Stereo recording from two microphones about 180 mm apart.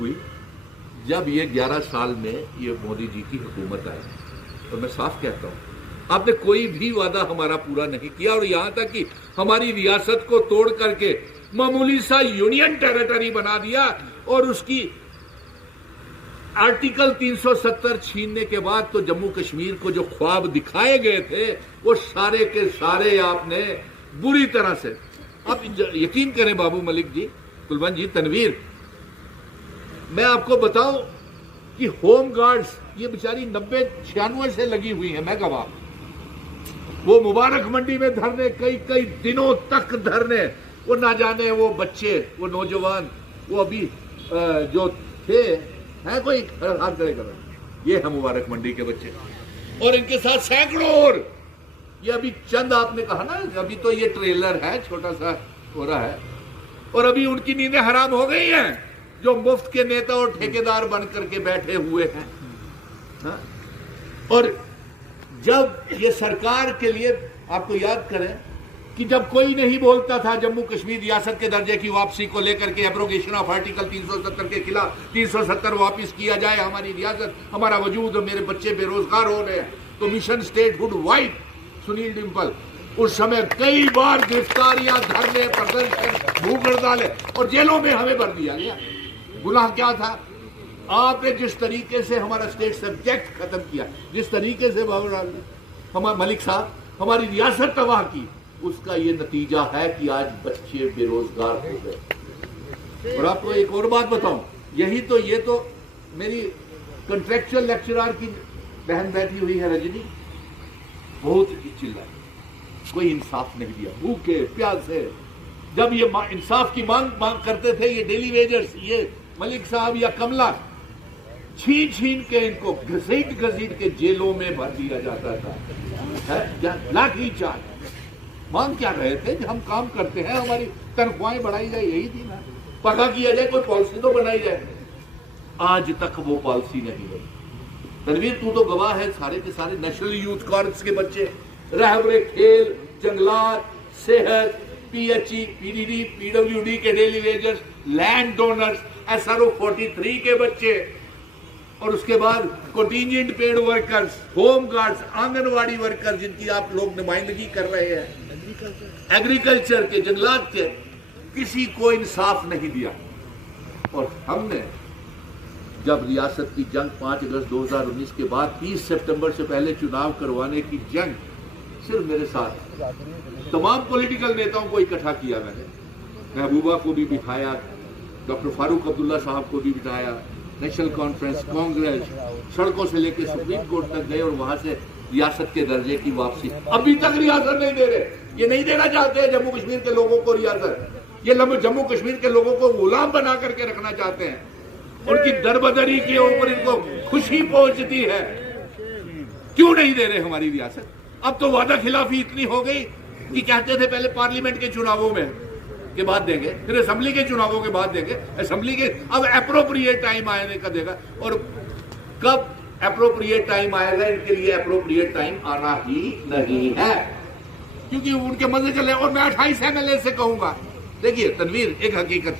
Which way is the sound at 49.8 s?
50° left (ahead or behind).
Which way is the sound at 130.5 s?
30° left (ahead or behind).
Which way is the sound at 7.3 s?
35° left (ahead or behind).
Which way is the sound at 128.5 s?
25° left (ahead or behind).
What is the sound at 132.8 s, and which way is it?
A man's voice, 30° left (ahead or behind).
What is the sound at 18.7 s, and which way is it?
A man's voice, 30° left (ahead or behind).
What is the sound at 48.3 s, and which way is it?
A man's voice, 55° left (ahead or behind).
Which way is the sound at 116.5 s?
30° left (ahead or behind).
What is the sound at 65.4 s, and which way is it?
A man's voice, 40° left (ahead or behind).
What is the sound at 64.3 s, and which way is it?
A man's voice, 25° left (ahead or behind).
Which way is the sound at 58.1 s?
Centre (ahead or behind).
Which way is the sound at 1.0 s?
30° left (ahead or behind).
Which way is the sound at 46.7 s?
10° left (ahead or behind).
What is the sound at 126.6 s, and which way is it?
A man's voice, 25° left (ahead or behind).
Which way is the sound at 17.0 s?
30° left (ahead or behind).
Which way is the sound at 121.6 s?
25° left (ahead or behind).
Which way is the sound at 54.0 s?
30° left (ahead or behind).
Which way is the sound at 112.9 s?
5° left (ahead or behind).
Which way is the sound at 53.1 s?
5° left (ahead or behind).